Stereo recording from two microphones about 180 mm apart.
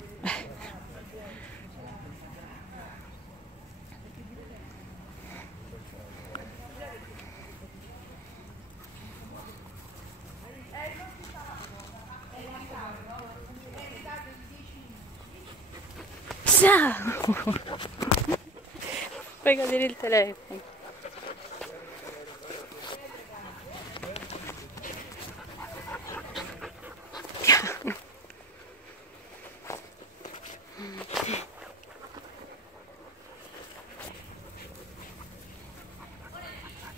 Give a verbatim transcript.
Puoi cadere il telefono.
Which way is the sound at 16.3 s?
10° left (ahead or behind).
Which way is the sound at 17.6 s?
30° left (ahead or behind).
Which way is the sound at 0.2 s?
5° left (ahead or behind).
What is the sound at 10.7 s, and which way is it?
Clip-clop, 20° left (ahead or behind).